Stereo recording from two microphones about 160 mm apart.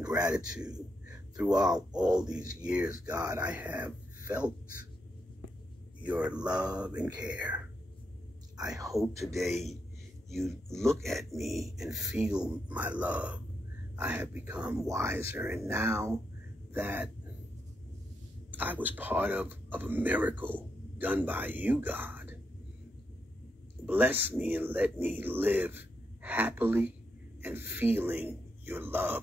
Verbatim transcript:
gratitude. Throughout all these years, God, I have felt your love and care. I hope today you look at me and feel my love. I have become wiser, and now that I was part of, of a miracle done by you, God, bless me and let me live happily and feeling your love.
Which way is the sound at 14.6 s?
20° right (ahead or behind).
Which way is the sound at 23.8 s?
10° right (ahead or behind).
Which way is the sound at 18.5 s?
10° right (ahead or behind).